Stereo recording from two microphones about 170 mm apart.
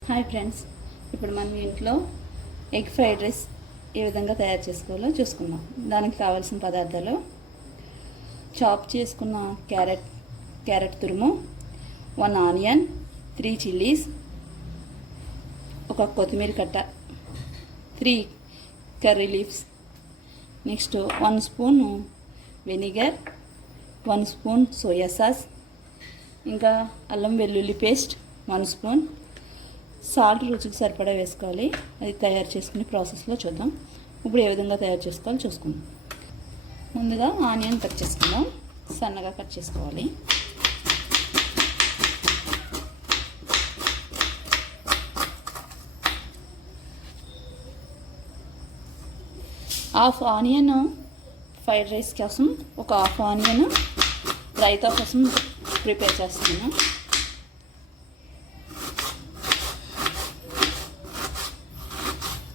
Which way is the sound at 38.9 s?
35° right (ahead or behind).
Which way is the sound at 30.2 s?
40° right (ahead or behind).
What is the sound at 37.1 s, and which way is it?
A woman's voice, 45° right (ahead or behind).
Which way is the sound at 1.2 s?
60° right (ahead or behind).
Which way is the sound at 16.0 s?
45° right (ahead or behind).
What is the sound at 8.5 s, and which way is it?
A woman's voice, 50° right (ahead or behind).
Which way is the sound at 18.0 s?
45° right (ahead or behind).